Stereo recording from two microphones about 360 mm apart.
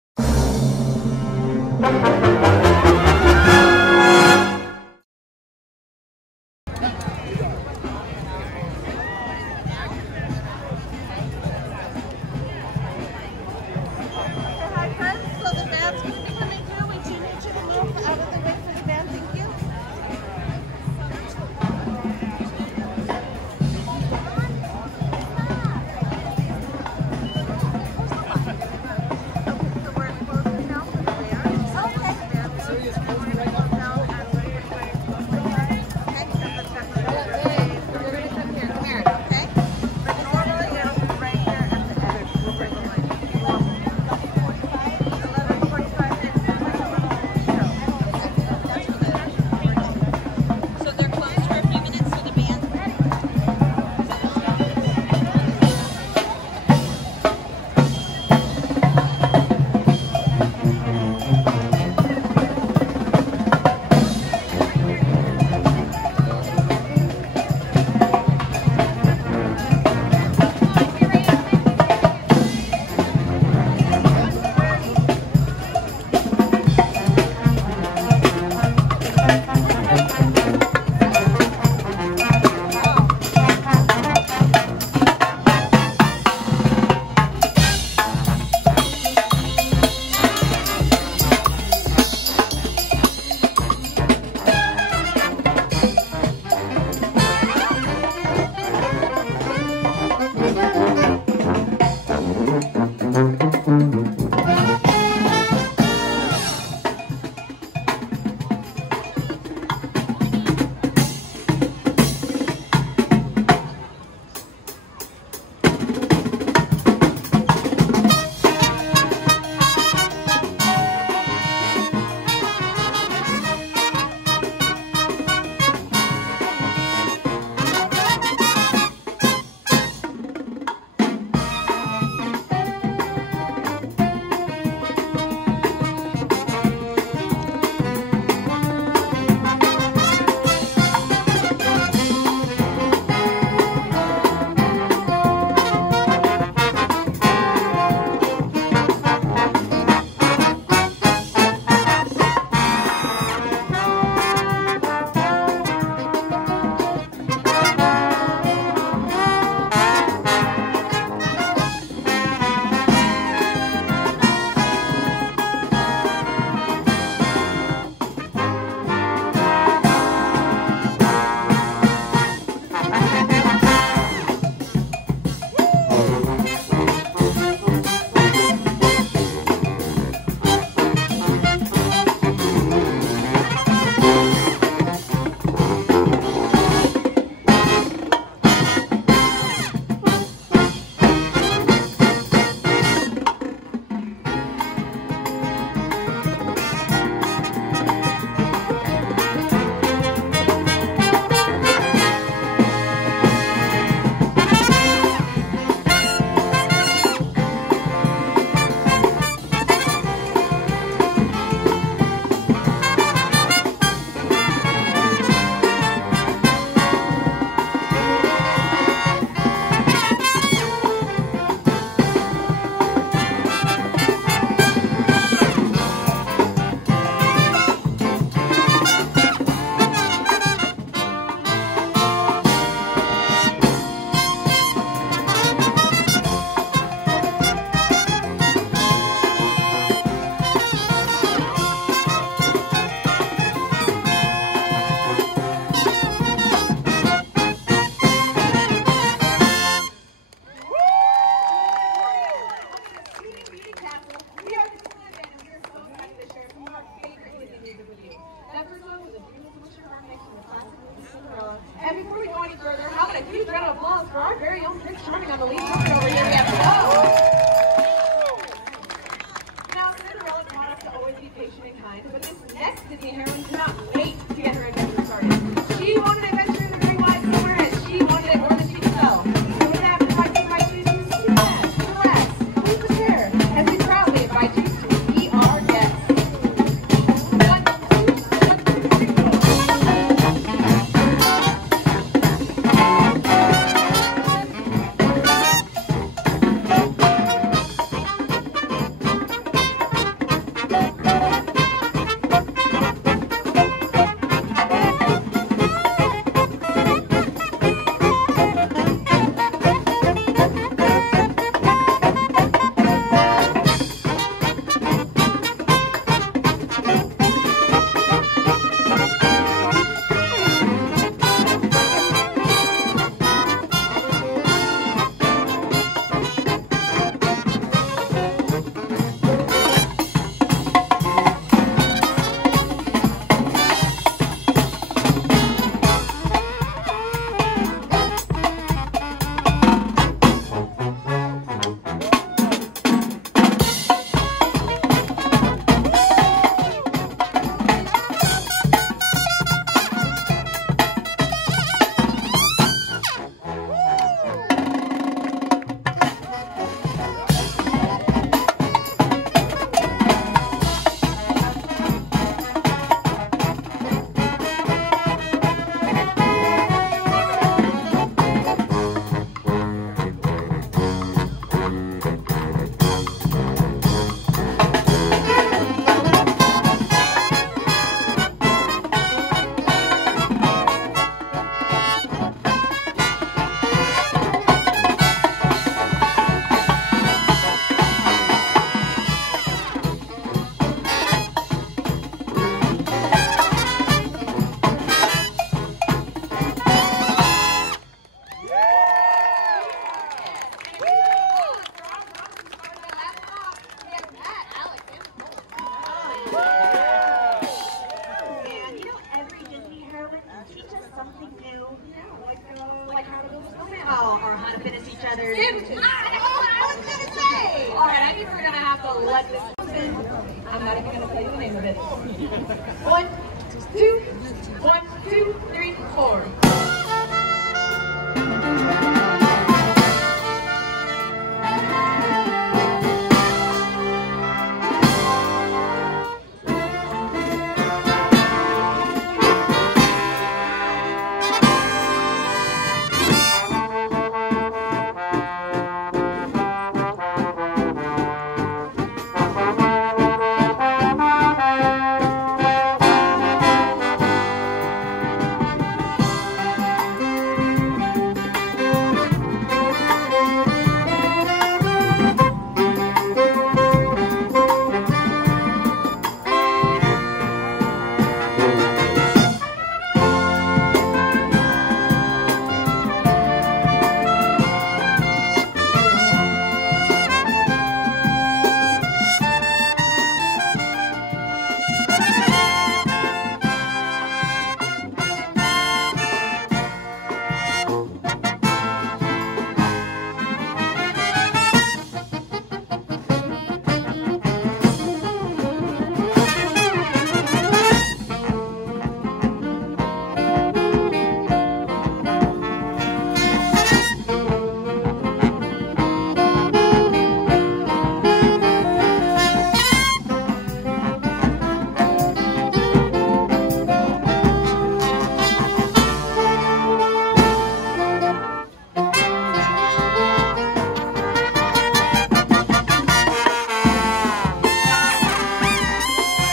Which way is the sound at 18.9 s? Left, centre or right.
Right.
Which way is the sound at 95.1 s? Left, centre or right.
Right.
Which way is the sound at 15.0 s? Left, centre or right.
Centre.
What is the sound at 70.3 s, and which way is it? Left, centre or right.
Drum, centre.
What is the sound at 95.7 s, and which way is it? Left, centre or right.
Music, right.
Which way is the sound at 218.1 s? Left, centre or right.
Centre.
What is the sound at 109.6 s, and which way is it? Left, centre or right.
Percussion, centre.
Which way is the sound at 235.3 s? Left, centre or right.
Centre.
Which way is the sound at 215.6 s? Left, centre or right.
Centre.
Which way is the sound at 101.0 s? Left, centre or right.
Right.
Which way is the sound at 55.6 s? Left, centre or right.
Centre.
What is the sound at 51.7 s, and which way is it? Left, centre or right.
Music, centre.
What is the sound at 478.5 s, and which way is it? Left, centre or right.
Music, centre.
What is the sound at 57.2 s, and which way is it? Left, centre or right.
Music, centre.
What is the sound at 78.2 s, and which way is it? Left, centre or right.
Music, centre.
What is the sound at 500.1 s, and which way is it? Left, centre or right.
Music, centre.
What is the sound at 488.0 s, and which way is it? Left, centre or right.
Music, centre.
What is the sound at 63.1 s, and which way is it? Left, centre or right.
Music, centre.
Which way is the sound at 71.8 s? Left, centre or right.
Centre.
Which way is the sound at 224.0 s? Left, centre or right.
Centre.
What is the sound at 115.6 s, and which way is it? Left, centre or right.
Music, centre.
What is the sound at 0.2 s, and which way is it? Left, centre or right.
Music, centre.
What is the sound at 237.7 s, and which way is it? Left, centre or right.
Music, centre.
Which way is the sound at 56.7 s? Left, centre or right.
Centre.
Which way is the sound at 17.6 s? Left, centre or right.
Centre.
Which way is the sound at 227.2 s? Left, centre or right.
Centre.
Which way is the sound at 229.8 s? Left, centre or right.
Centre.